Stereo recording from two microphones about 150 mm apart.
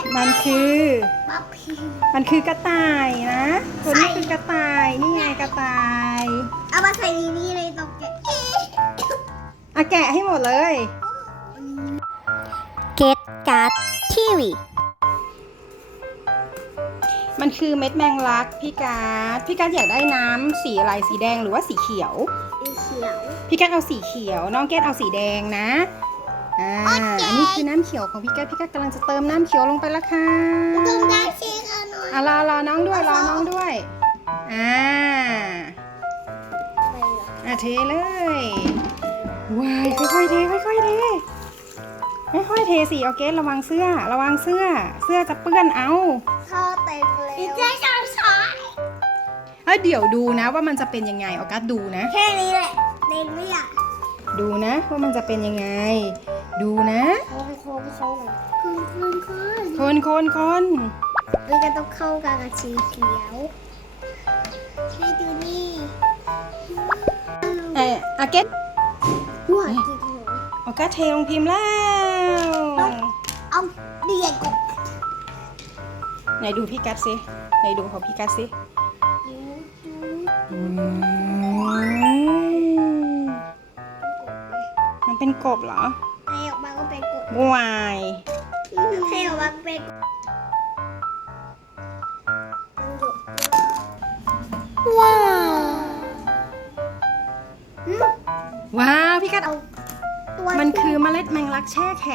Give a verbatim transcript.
มันคือมันคือกระต่ายนะตัวนี้คือกระต่ายนี่ไงกระต่ายเอามาใส่นี่เลยตรงแกะเอาแกะให้หมดเลยเกตการ์ดทีวีมันคือเม็ดแมงลักพี่การ์ดพี่การ์ดอยากได้น้ำสีอะไรสีแดงหรือว่าสีเขียวสีเขียวพี่การ์ดเอาสีเขียวน้องเกตเอาสีแดงนะอ่าอันนี้คือน้ำเขียวของพี่การ์ดพี่การ์ดกำลังจะเติมน้ำเขียวลงไปแล้วค่ะเติมได้เชฟเอาหน่อยอ่ะรอรอน้องด้วยรอน้องด้วยอ่าอ่ะเทเลยว้ายค่อยๆเทค่อยๆเทค่อยๆเทสิเอาเกสระวังเสื้อระวังเสื้อเสื้อจะเปื้อนเอาท่อเต็มเลยอีเจ๊ชอบช้อนเฮ้ยเดี๋ยวดูนะว่ามันจะเป็นยังไงออกัสดูนะแค่นี้แหละเต็มไม่อยากดูนะว่ามันจะเป็นยังไงดูนะคนคนคนคนคนคนมันจะต้องเข้ากันกับสีเขียวให้ดูนี่เอออาเกสว้าวออกัสเทลงพิมพ์แล้วเอาเดียกบไหนดูพี่กัสสิไหนดูของพี่กัสสิมันเป็นกบเหรอเทออกมาก็เป็นกบวายเทออกมาเป็นว้าวว้าวพี่กัสเอามันคือเมล็ดแมงลักแช่แข็ง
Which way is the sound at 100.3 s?
5° right (ahead or behind).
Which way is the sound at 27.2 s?
Centre (ahead or behind).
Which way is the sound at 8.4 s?
Centre (ahead or behind).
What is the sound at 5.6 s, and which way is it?
Music, 10° right (ahead or behind).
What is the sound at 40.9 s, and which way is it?
Music, 5° left (ahead or behind).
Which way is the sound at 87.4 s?
5° left (ahead or behind).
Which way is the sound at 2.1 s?
Centre (ahead or behind).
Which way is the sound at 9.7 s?
5° right (ahead or behind).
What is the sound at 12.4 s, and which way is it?
Music, centre (ahead or behind).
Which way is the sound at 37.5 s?
Centre (ahead or behind).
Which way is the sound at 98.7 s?
Centre (ahead or behind).